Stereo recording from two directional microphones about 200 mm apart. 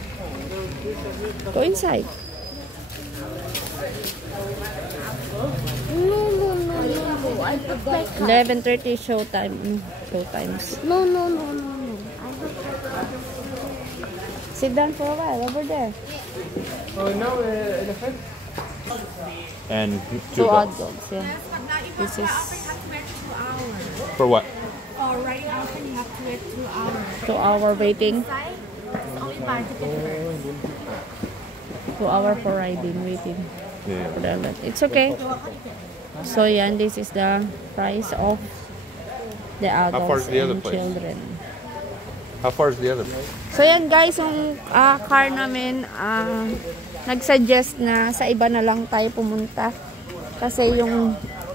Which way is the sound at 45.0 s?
5° right (ahead or behind).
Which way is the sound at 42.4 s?
10° right (ahead or behind).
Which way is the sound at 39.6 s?
35° right (ahead or behind).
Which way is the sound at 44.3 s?
35° right (ahead or behind).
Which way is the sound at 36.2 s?
45° right (ahead or behind).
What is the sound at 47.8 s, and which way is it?
A woman's voice, 40° right (ahead or behind).